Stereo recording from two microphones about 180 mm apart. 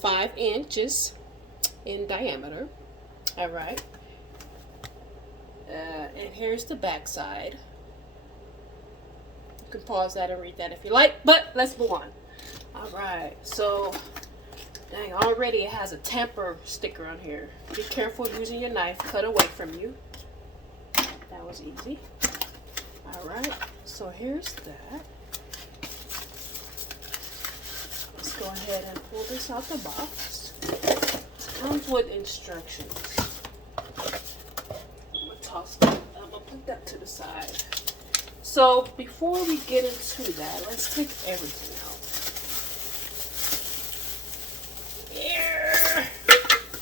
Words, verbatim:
five inches in diameter. All right. Uh, and here's the back side. You can pause that and read that if you like, but let's move on. All right, so dang, already it has a tamper sticker on here. Be careful using your knife, cut away from you. That was easy. All right, so here's that. Let's go ahead and pull this out the box. It comes with instructions. I'm gonna toss that. I'm gonna put that to the side. So before we get into that, let's take everything out. Yeah.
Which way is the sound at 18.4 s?
25° right (ahead or behind).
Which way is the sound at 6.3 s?
30° right (ahead or behind).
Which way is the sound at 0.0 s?
30° right (ahead or behind).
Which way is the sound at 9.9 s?
25° right (ahead or behind).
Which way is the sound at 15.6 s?
25° right (ahead or behind).